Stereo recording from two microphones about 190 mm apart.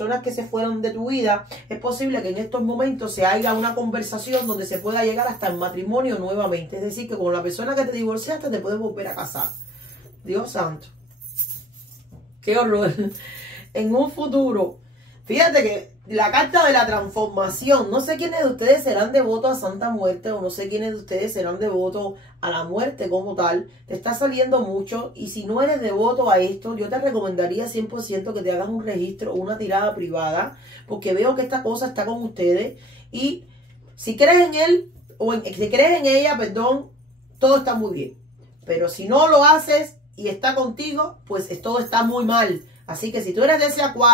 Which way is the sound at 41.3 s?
25° right (ahead or behind).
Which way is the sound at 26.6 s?
25° right (ahead or behind).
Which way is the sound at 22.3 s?
30° right (ahead or behind).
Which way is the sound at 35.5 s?
30° right (ahead or behind).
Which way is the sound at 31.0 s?
25° right (ahead or behind).